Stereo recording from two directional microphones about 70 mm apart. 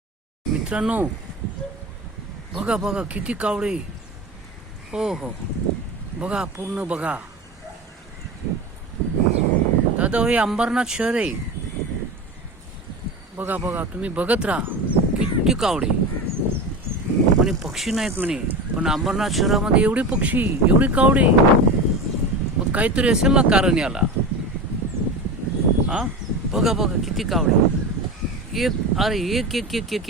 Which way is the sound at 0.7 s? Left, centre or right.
Centre.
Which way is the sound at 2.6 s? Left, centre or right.
Centre.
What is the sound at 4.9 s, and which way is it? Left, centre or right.
Speech, centre.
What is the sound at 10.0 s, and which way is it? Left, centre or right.
Speech, centre.